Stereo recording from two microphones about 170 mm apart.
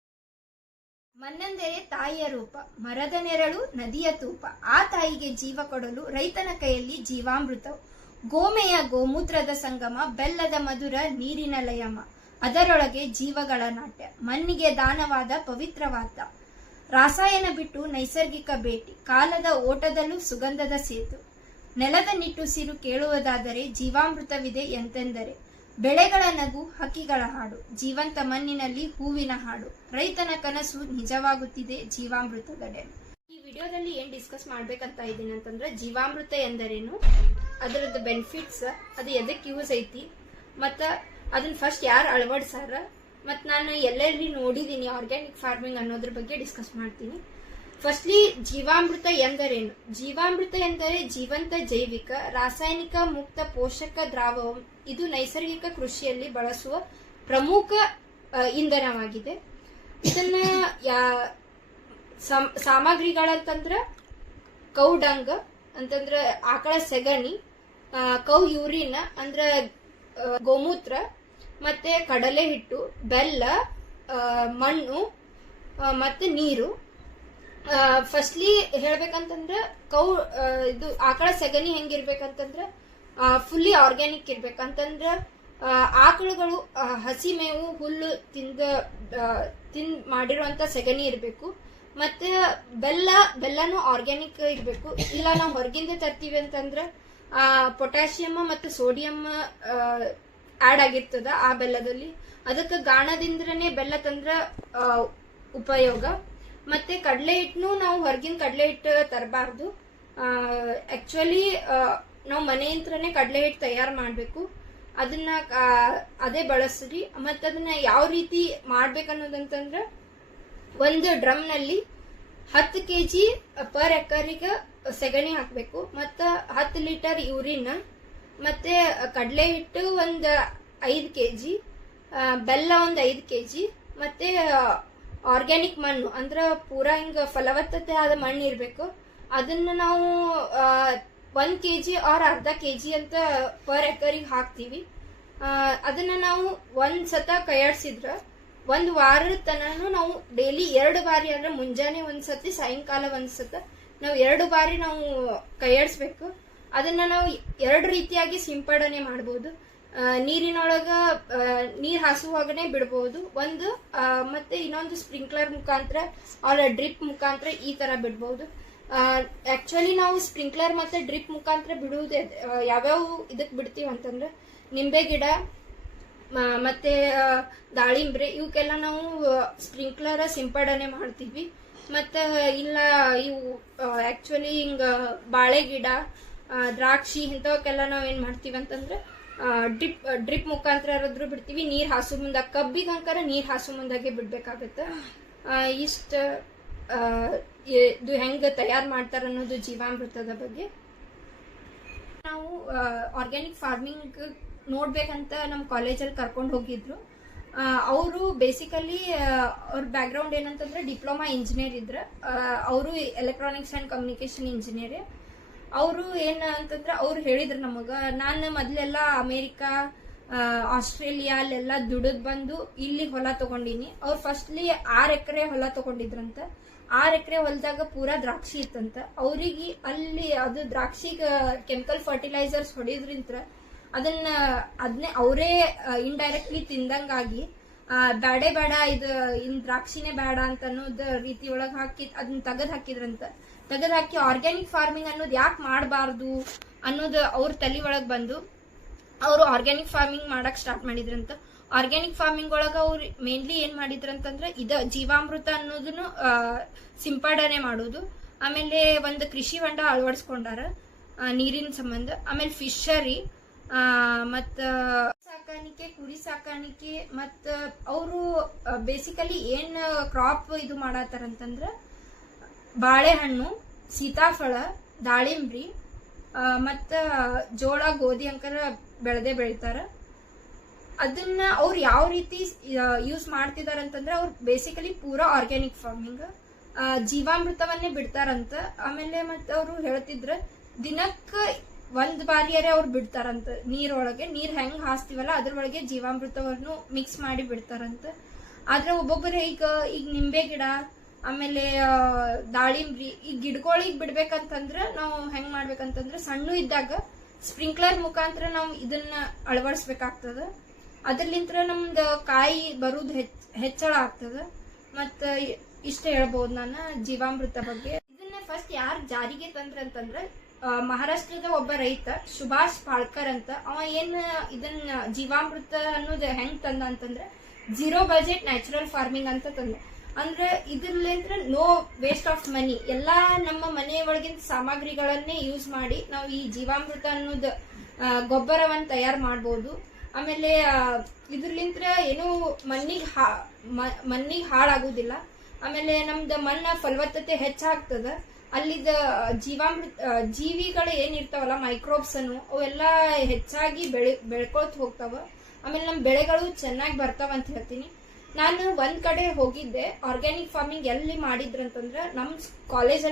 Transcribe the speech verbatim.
ಮಣ್ಣೆಂದರೆ ತಾಯಿಯ ರೂಪ, ಮರದ ನೆರಳು, ನದಿಯ ತೂಪ. ಆ ತಾಯಿಗೆ ಜೀವ ಕೊಡಲು ರೈತನ ಕೈಯಲ್ಲಿ ಜೀವಾಮೃತವು. ಗೋಮೆಯ ಗೋಮೂತ್ರದ ಸಂಗಮ, ಬೆಲ್ಲದ ಮಧುರ ನೀರಿನ ಲಯಮ. ಅದರೊಳಗೆ ಜೀವಗಳ ನಾಟ್ಯ, ಮಣ್ಣಿಗೆ ದಾನವಾದ ಪವಿತ್ರವಾದ. ರಾಸಾಯನ ಬಿಟ್ಟು ನೈಸರ್ಗಿಕ ಭೇಟಿ, ಕಾಲದ ಓಟದಲ್ಲೂ ಸುಗಂಧದ ಸೇತು. ನೆಲದ ನಿಟ್ಟುಸಿರು ಕೇಳುವುದಾದರೆ ಜೀವಾಮೃತವಿದೆ ಎಂತೆಂದರೆ, ಬೆಳೆಗಳ ನಗು, ಹಕ್ಕಿಗಳ ಹಾಡು, ಜೀವಂತ ಮಣ್ಣಿನಲ್ಲಿ ಹೂವಿನ ಹಾಡು. ರೈತನ ಕನಸು ನಿಜವಾಗುತ್ತಿದೆ ಜೀವಾಮೃತದಡೆ. ಈ ವಿಡಿಯೋದಲ್ಲಿ ಏನ್ ಡಿಸ್ಕಸ್ ಮಾಡ್ಬೇಕಂತ ಇದ್ದೀನಿ ಅಂತಂದ್ರೆ, ಜೀವಾಮೃತ ಎಂದರೇನು, ಅದರದ್ದು ಬೆನಿಫಿಟ್ಸ್, ಅದು ಎದಕ್ಕೆ ಯೂಸ್ ಐತಿ, ಮತ್ತ ಅದನ್ನ ಫಸ್ಟ್ ಯಾರು ಅಳವಡಿಸಾರ, ಮತ್ ನಾನು ಎಲ್ಲೆಲ್ಲಿ ನೋಡಿದೀನಿ ಆರ್ಗ್ಯಾನಿಕ್ ಫಾರ್ಮಿಂಗ್ ಅನ್ನೋದ್ರ ಬಗ್ಗೆ ಡಿಸ್ಕಸ್ ಮಾಡ್ತೀನಿ. ಫಸ್ಟ್ಲಿ ಜೀವಾಮೃತ ಎಂದರೇನು? ಜೀವಾಮೃತ ಎಂದರೆ ಜೀವಂತ ಜೈವಿಕ ರಾಸಾಯನಿಕ ಮುಕ್ತ ಪೋಷಕ ದ್ರಾವಣ. ಇದು ನೈಸರ್ಗಿಕ ಕೃಷಿಯಲ್ಲಿ ಬಳಸುವ ಪ್ರಮುಖ ಇಂಧನವಾಗಿದೆ. ಇದನ್ನ ಸಾಮಗ್ರಿಗಳಂತಂದ್ರ ಕೌಡಂಗ್ ಅಂತಂದ್ರ ಆಕಳ ಸೆಗಣಿ, ಕೌ ಯೂರಿನ್ ಅಂದ್ರ ಗೋಮೂತ್ರ, ಮತ್ತೆ ಕಡಲೆ ಹಿಟ್ಟು, ಬೆಲ್ಲ, ಮಣ್ಣು ಮತ್ತೆ ನೀರು. ಫಸ್ಟ್ಲಿ ಹೇಳ್ಬೇಕಂತಂದ್ರ ಕೌ ಇದು ಆಕಳ ಸೆಗಣಿ ಹೆಂಗಿರ್ಬೇಕಂತಂದ್ರ ಫುಲ್ಲಿ ಆರ್ಗ್ಯಾನಿಕ್ ಇರ್ಬೇಕಂತಂದ್ರ ಆಕಳುಗಳು ಹಸಿ ಮೇವು ಹುಲ್ಲು ತಿಂದ ತಿಂದ್ ಮಾಡಿರುವಂತ ಸೆಗಣಿ ಇರ್ಬೇಕು. ಮತ್ತೆ ಬೆಲ್ಲ ಬೆಲ್ಲನು ಆರ್ಗ್ಯಾನಿಕ್ ಇರ್ಬೇಕು. ಇಲ್ಲ ನಾವು ಹೊರಗಿಂದ ತರ್ತೀವಿ ಅಂತಂದ್ರ ಆ ಪೊಟ್ಯಾಷಿಯಮ್ ಮತ್ತು ಸೋಡಿಯಂ ಆಡ್ ಆಗಿರ್ತದ ಆ ಬೆಲ್ಲದಲ್ಲಿ. ಅದಕ್ಕೆ ಗಾಣದಿಂದ್ರನೇ ಬೆಲ್ಲ ತಂದ್ರ ಉಪಯೋಗ. ಮತ್ತೆ ಕಡಲೆ ಹಿಟ್ಟನು ನಾವು ಹೊರಗಿನ ಕಡಲೆ ಹಿಟ್ಟು ತರಬಾರ್ದು. ಆಕ್ಚುಲಿ ನಾವು ಮನೆಯಿಂತ್ರನೇ ಕಡಲೆ ಹಿಟ್ಟು ತಯಾರು ಮಾಡ್ಬೇಕು. ಅದನ್ನ ಅದೇ ಬಳಸ್ರಿ. ಮತ್ತ ಅದನ್ನ ಯಾವ ರೀತಿ ಮಾಡ್ಬೇಕನ್ನೋದಂತಂದ್ರ, ಒಂದು ಡ್ರಮ್ ನಲ್ಲಿ ಹತ್ತು ಕೆಜಿ ಪರ್ ಎಕರಿಗೆ ಸೆಗಣಿ ಹಾಕ್ಬೇಕು. ಮತ್ತ ಹತ್ತು ಲೀಟರ್ ಯೂರಿನ್, ಮತ್ತೆ ಕಡಲೆ ಹಿಟ್ಟು ಒಂದ್ ಐದು ಕೆಜಿ, ಬೆಲ್ಲ ಒಂದ್ ಐದು ಕೆಜಿ, ಮತ್ತೆ ಆರ್ಗ್ಯಾನಿಕ್ ಮಣ್ಣು ಅಂದ್ರ ಪೂರಾ ಹಿಂಗ ಫಲವತ್ತತೆ ಆದ ಮಣ್ಣು ಇರ್ಬೇಕು. ಅದನ್ನ ನಾವು ಒಂದ್ ಕೆಜಿ ಆರ್ ಅರ್ಧ ಕೆಜಿ ಅಂತ ಪರ್ ಎಕರಿಗೆ ಹಾಕ್ತಿವಿ. ಅದನ್ನ ನಾವು ಒಂದ್ ಸತ ಕೈಯಾಡ್ಸಿದ್ರ ಒಂದ್ ವಾರದ ತನನು ನಾವು ಡೈಲಿ ಎರಡು ಬಾರಿ ಅಂದ್ರೆ ಮುಂಜಾನೆ ಒಂದ್ಸತಿ ಸಾಯಂಕಾಲ ಒಂದ್ಸತ ನಾವು ಎರಡು ಬಾರಿ ನಾವು ಕೈಯಾಡ್ಸ್ಬೇಕು. ಅದನ್ನ ನಾವು ಎರಡು ರೀತಿಯಾಗಿ ಸಿಂಪಡಣೆ ಮಾಡಬಹುದು. ನೀರಿನೊಳಗ ನೀರ್ ಹಾಸುವಾಗನೆ ಬಿಡಬಹುದು ಒಂದು, ಮತ್ತೆ ಇನ್ನೊಂದು ಸ್ಪ್ರಿಂಕ್ಲರ್ ಮುಖಾಂತರ ಆರ್ ಡ್ರಿಪ್ ಮುಖಾಂತರ ಈ ತರ ಬಿಡಬಹುದು. ಆಕ್ಚುಲಿ ನಾವು ಸ್ಪ್ರಿಂಕ್ಲರ್ ಮತ್ತೆ ಡ್ರಿಪ್ ಮುಖಾಂತರ ಬಿಡುವುದೇ ಯಾವ್ಯಾವ ಇದಕ್ ಬಿಡ್ತೀವಿ ಅಂತಂದ್ರೆ, ನಿಂಬೆ ಗಿಡ ಮತ್ತೆ ದಾಳಿಂಬ್ರೆ ಇವಕ್ಕೆಲ್ಲ ನಾವು ಸ್ಪ್ರಿಂಕ್ಲರ್ ಸಿಂಪಡಣೆ ಮಾಡ್ತೀವಿ. ಮತ್ತ ಇಲ್ಲ ಇವು ಆಕ್ಚುಲಿ ಹಿಂಗ ಬಾಳೆ ಗಿಡ, ದ್ರಾಕ್ಷಿ ಇಂಥವಕ್ಕೆಲ್ಲ ನಾವ್ ಏನ್ ಮಾಡ್ತೀವಿ ಅಂತಂದ್ರೆ ಡ್ರಿಪ್ ಡ್ರಿಪ್ ಮುಖಾಂತರ ಯಾರಾದ್ರೂ ಬಿಡ್ತೀವಿ. ನೀರ್ ಹಾಸು ಮುಂದಾಗ ಕಬ್ಬಿಗೆ ಅಂಕಾರ ನೀರ್ ಹಾಸು ಮುಂದಾಗೆ ಬಿಡ್ಬೇಕಾಗತ್ತ. ಇಷ್ಟ ಇದು ಹೆಂಗ ತಯಾರು ಮಾಡ್ತಾರ ಅನ್ನೋದು ಜೀವಾಮೃತದ ಬಗ್ಗೆ. ನಾವು ಆರ್ಗ್ಯಾನಿಕ್ ಫಾರ್ಮಿಂಗ್ ನೋಡ್ಬೇಕಂತ ನಮ್ಮ ಕಾಲೇಜಲ್ಲಿ ಕರ್ಕೊಂಡು ಹೋಗಿದ್ರು. ಅವರು ಬೇಸಿಕಲಿ ಅವ್ರ ಬ್ಯಾಕ್ ಗ್ರೌಂಡ್ ಏನಂತಂದ್ರೆ ಡಿಪ್ಲೊಮಾ ಇಂಜಿನಿಯರ್ ಇದ್ರು. ಅವರು ಎಲೆಕ್ಟ್ರಾನಿಕ್ಸ್ ಅಂಡ್ ಕಮ್ಯುನಿಕೇಶನ್ ಇಂಜಿನಿಯರ್. ಅವರು ಏನ್ ಅಂತಂದ್ರೆ ಅವ್ರು ಹೇಳಿದ್ರು ನಮಗ, ನಾನು ಮೊದ್ಲೆಲ್ಲ ಅಮೇರಿಕಾ ಆಸ್ಟ್ರೇಲಿಯಾ ಅಲ್ಲೆಲ್ಲ ದುಡಿದ್ ಬಂದು ಇಲ್ಲಿ ಹೊಲ ತಗೊಂಡಿನಿ. ಅವ್ರು ಫಸ್ಟ್ಲಿ ಆರ್ ಎಕರೆ ಹೊಲ ತಗೊಂಡಿದ್ರಂತ. ಆರ್ ಎಕರೆ ಹೊಲದಾಗ ಪೂರಾ ದ್ರಾಕ್ಷಿ ಇತ್ತಂತ. ಅವ್ರಿಗೆ ಅಲ್ಲಿ ಅದು ದ್ರಾಕ್ಷಿಗ ಕೆಮಿಕಲ್ ಫರ್ಟಿಲೈಸರ್ಸ್ ಹೊಡಿದ್ರಿಂತ ಅದನ್ನ ಅದನ್ನೇ ಅವರೇ ಇಂಡೈರೆಕ್ಟ್ಲಿ ತಿಂದಂಗಾಗಿ ಬ್ಯಾಡೆ ಬೇಡ ಇದು ಇನ್ ದ್ರಾಕ್ಷಿನೇ ಬೇಡ ಅಂತ ಅನ್ನೋದ್ ರೀತಿ ಒಳಗ್ ಹಾಕಿ ಅದನ್ನ ತೆಗದ್ ಹಾಕಿದ್ರಂತ. ತೆಗದ್ ಹಾಕಿ ಆರ್ಗ್ಯಾನಿಕ್ ಫಾರ್ಮಿಂಗ್ ಅನ್ನೋದು ಯಾಕೆ ಮಾಡಬಾರ್ದು ಅನ್ನೋದು ಅವ್ರ ತಲೆ ಒಳಗ್ ಬಂದು ಅವರು ಆರ್ಗ್ಯಾನಿಕ್ ಫಾರ್ಮಿಂಗ್ ಮಾಡಕ್ ಸ್ಟಾರ್ಟ್ ಮಾಡಿದ್ರಂತ. ಆರ್ಗ್ಯಾನಿಕ್ ಫಾರ್ಮಿಂಗ್ ಒಳಗ ಅವ್ರು ಮೇನ್ಲಿ ಏನ್ ಮಾಡಿದ್ರಂತಂದ್ರೆ ಇದ ಜೀವಾಮೃತ ಅನ್ನೋದನ್ನು ಸಿಂಪಡಣೆ ಮಾಡೋದು. ಆಮೇಲೆ ಒಂದು ಕೃಷಿ ಹೊಂಡ ಅಳವಡಿಸ್ಕೊಂಡಾರ ನೀರಿನ ಸಂಬಂಧ. ಆಮೇಲೆ ಫಿಶರಿ ಮತ್ತ ಸಾಕಾಣಿಕೆ, ಕುರಿ ಸಾಕಾಣಿಕೆ, ಮತ್ತ ಅವರು ಬೇಸಿಕಲಿ ಏನ್ ಕ್ರಾಪ್ ಇದು ಮಾಡತ್ತಾರಂತಂದ್ರ ಬಾಳೆಹಣ್ಣು, ಸೀತಾಫಳ, ದಾಳಿಂಬ್ರಿ ಮತ್ತ ಜೋಳ, ಗೋಧಿ ಅಂಕರ ಬೆಳೆದೇ ಬೆಳಿತಾರ. ಅದನ್ನ ಅವ್ರು ಯಾವ ರೀತಿ ಯೂಸ್ ಮಾಡ್ತಿದಾರ ಅಂತಂದ್ರೆ ಅವ್ರು ಬೇಸಿಕಲಿ ಪೂರಾ ಆರ್ಗ್ಯಾನಿಕ್ ಫಾರ್ಮಿಂಗ್, ಜೀವಾಮೃತವನ್ನೇ ಬಿಡ್ತಾರಂತ. ಆಮೇಲೆ ಮತ್ತ ಅವ್ರು ಹೇಳ್ತಿದ್ರ ದಿನಕ್ಕ ಒಂದ್ ಬಾರಿಯರೇ ಅವ್ರು ಬಿಡ್ತಾರಂತ. ನೀರೊಳಗೆ ನೀರ್ ಹೆಂಗ್ ಹಾಸ್ತಿವಲ್ಲ ಅದ್ರೊಳಗೆ ಜೀವಾಮೃತವನ್ನು ಮಿಕ್ಸ್ ಮಾಡಿ ಬಿಡ್ತಾರಂತ. ಆದ್ರೆ ಒಬ್ಬೊಬ್ಬರು ಈಗ ಈಗ ನಿಂಬೆ ಗಿಡ ಆಮೇಲೆ ದಾಳಿಂಬ್ರಿ ಈ ಗಿಡಗಳಿಗೆ ಬಿಡ್ಬೇಕಂತಂದ್ರ ನಾವು ಹೆಂಗ್ ಮಾಡ್ಬೇಕಂತಂದ್ರ ಸಣ್ಣ ಇದ್ದಾಗ ಸ್ಪ್ರಿಂಕ್ಲರ್ ಮುಖಾಂತರ ನಾವು ಇದನ್ನ ಅಳವಡಿಸ್ಬೇಕಾಗ್ತದ. ಅದ್ರಲಿಂತ್ರ ನಮ್ದು ಕಾಯಿ ಬರುದು ಹೆಚ್ಚಳ ಆಗ್ತದ. ಮತ್ತ ಇಷ್ಟ ಹೇಳ್ಬಹುದು ನಾನು ಜೀವಾಮೃತ ಬಗ್ಗೆ. ಇದನ್ನ ಫಸ್ಟ್ ಯಾರು ಜಾರಿಗೆ ತಂದ್ರ ಅಂತಂದ್ರ ಮಹಾರಾಷ್ಟ್ರದ ಒಬ್ಬ ರೈತ ಸುಭಾಷ್ ಪಾಳ್ಕರ್ ಅಂತ. ಅವ ಏನ್ ಇದನ್ನ ಜೀವಾಮೃತ ಅನ್ನೋದು ಹೆಂಗ್ ತಂದ ಅಂತಂದ್ರೆ ಜೀರೋ ಬಜೆಟ್ ನ್ಯಾಚುರಲ್ ಫಾರ್ಮಿಂಗ್ ಅಂತ ತಂದ. ಅಂದ್ರೆ ಇದ್ರಲ್ಲಿಂದ್ರ ನೋ ವೇಸ್ಟ್ ಆಫ್ ಮನಿ, ಎಲ್ಲಾ ನಮ್ಮ ಮನೆ ಒಳಗಿನ ಸಾಮಗ್ರಿಗಳನ್ನೇ ಯೂಸ್ ಮಾಡಿ ನಾವು ಈ ಜೀವಾಮೃತ ಅನ್ನೋದು ಗೊಬ್ಬರವನ್ನ ತಯಾರು ಮಾಡಬಹುದು. ಆಮೇಲೆ ಇದ್ರಲಿಂತ್ರ ಏನು ಮಣ್ಣಿಗೆ ಹಾ ಮಣ್ಣಿಗೆ ಹಾಳಾಗುದಿಲ್ಲ. ಆಮೇಲೆ ನಮ್ದ ಮಣ್ಣ ಫಲವತ್ತತೆ ಹೆಚ್ಚಾಗ್ತದ. ಅಲ್ಲಿದ ಜೀವಾಮೃತ ಜೀವಿಗಳು ಏನಿರ್ತಾವಲ್ಲ ಮೈಕ್ರೋಬ್ಸ್ ಅನ್ನು ಅವೆಲ್ಲ ಹೆಚ್ಚಾಗಿ ಬೆಳೆ ಬೆಳ್ಕೊತ್ ಹೋಗ್ತಾವ. ಆಮೇಲೆ ನಮ್ ಬೆಳೆಗಳು ಚೆನ್ನಾಗಿ ಬರ್ತಾವ ಅಂತ ಹೇಳ್ತೀನಿ. ನಾನು ಒಂದ್ ಕಡೆ ಹೋಗಿದ್ದೆ ಆರ್ಗ್ಯಾನಿಕ್ ಫಾರ್ಮಿಂಗ್ ಎಲ್ಲಿ ಮಾಡಿದ್ರಂತಂದ್ರ ನಮ್ ಕಾಲೇಜ್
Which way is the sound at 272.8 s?
10° left (ahead or behind).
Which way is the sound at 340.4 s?
30° left (ahead or behind).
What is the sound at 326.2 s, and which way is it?
A woman's voice, 30° left (ahead or behind).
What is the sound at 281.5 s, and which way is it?
A woman's voice, 10° left (ahead or behind).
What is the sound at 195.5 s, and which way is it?
A woman's voice, 30° left (ahead or behind).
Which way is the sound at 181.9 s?
30° left (ahead or behind).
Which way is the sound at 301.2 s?
10° left (ahead or behind).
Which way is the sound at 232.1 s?
25° left (ahead or behind).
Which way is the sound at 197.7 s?
30° left (ahead or behind).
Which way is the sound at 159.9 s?
25° left (ahead or behind).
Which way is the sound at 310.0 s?
10° left (ahead or behind).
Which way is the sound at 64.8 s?
25° left (ahead or behind).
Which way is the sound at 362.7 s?
30° left (ahead or behind).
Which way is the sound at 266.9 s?
15° left (ahead or behind).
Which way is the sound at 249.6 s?
10° left (ahead or behind).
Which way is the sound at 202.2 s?
15° left (ahead or behind).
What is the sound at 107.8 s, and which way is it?
A woman's voice, 30° left (ahead or behind).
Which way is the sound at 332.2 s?
30° left (ahead or behind).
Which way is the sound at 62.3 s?
30° left (ahead or behind).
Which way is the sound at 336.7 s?
35° left (ahead or behind).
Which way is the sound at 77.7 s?
25° left (ahead or behind).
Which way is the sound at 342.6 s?
25° left (ahead or behind).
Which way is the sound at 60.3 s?
25° left (ahead or behind).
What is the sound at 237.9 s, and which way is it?
A woman's voice, 15° left (ahead or behind).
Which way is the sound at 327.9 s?
30° left (ahead or behind).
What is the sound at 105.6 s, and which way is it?
A woman's voice, 30° left (ahead or behind).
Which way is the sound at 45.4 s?
30° left (ahead or behind).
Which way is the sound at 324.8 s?
30° left (ahead or behind).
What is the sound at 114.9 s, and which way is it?
A woman's voice, 30° left (ahead or behind).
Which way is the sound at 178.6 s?
30° left (ahead or behind).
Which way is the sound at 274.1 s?
10° left (ahead or behind).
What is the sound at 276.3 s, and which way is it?
A woman's voice, 10° left (ahead or behind).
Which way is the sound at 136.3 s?
30° left (ahead or behind).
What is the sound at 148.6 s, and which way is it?
A woman's voice, 30° left (ahead or behind).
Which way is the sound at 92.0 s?
25° left (ahead or behind).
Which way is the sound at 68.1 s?
30° left (ahead or behind).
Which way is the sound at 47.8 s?
25° left (ahead or behind).